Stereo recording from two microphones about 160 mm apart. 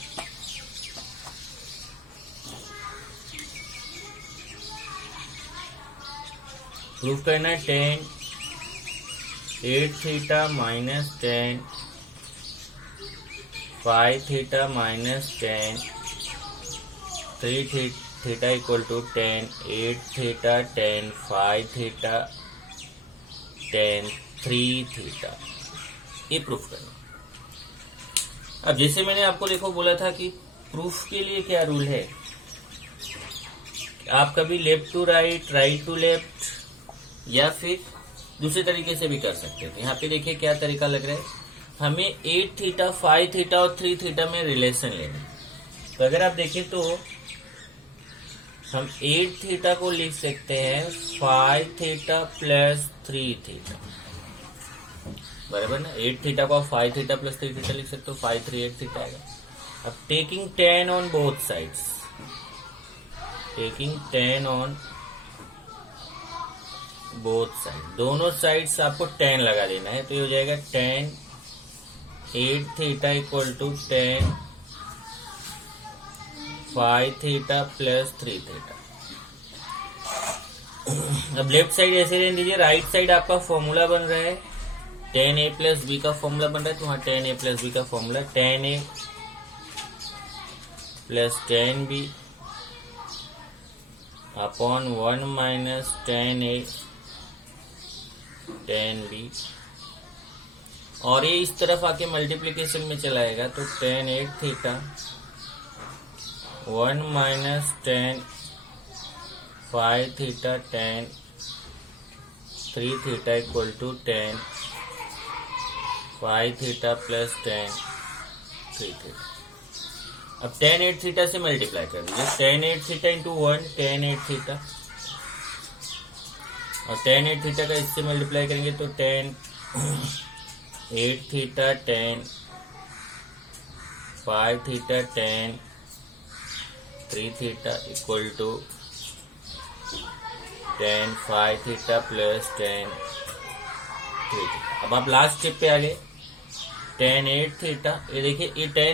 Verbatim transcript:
Proof करना है ten at theta minus ten five theta minus ten three theta equal to ten at theta tan five theta tan three theta, ये proof करना। अब जैसे मैंने आपको देखो बोला था कि प्रूफ के लिए क्या रूल है, आप कभी left to right right to left या फिर दूसरे तरीके से भी कर सकते हैं। यहाँ पे देखिए क्या तरीका लग रहा है, हमें एट थीटा फाइव थीटा और थ्री थीटा में रिलेशन लेना। तो अगर आप देखें तो हम एट थीटा को लिख सकते हैं five theta plus three theta, बराबर ना। एट थीटा को आप five theta plus three theta लिख सकते हो, फाइव थ्री एट थीटा आएगा। अब taking ten on both sides, taking ten on both side, दोनों साइड्स आपको टेन लगा देना है। तो ये हो जाएगा ten at theta equal to ten five theta plus three theta. अब लेफ्ट साइड ऐसे रहने दीजिए, राइट साइड आपका फॉर्मूला बन रहा है टेन ए प्लस बी का फॉर्मूला बन रहा है। तो वहां टेन ए प्लस बी का फॉर्मूला टेन ए plus ten B upon one minus ten ए टेन बी, और ये इस तरफ आके मल्टीप्लीकेशन में चलाएगा तो ten at theta one minus ten five theta tan three theta equal to ten five theta plus ten three theta. अब ten at theta से मल्टीप्लाई कर दीजिए, ten at theta into one ten at theta, और ten at theta का इससे multiply करेंगे तो ten at theta tan five theta tan three theta equal to ten five theta plus ten three theta. अब आप last step पे आ गए, ten at theta, ये देखिए ये टेन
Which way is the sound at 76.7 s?
40° right (ahead or behind).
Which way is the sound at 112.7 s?
40° right (ahead or behind).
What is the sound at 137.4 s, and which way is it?
Speech, 40° right (ahead or behind).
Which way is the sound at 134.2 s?
40° right (ahead or behind).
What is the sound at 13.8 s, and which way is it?
Speech, 50° right (ahead or behind).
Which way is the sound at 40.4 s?
40° right (ahead or behind).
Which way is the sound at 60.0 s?
45° right (ahead or behind).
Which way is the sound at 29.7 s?
35° right (ahead or behind).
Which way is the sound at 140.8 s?
35° right (ahead or behind).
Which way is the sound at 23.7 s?
45° right (ahead or behind).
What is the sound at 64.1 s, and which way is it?
Speech, 40° right (ahead or behind).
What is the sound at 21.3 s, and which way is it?
Speech, 45° right (ahead or behind).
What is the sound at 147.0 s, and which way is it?
Speech, 40° right (ahead or behind).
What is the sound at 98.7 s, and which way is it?
A man's voice, 40° right (ahead or behind).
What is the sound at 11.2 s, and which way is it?
Speech, 50° right (ahead or behind).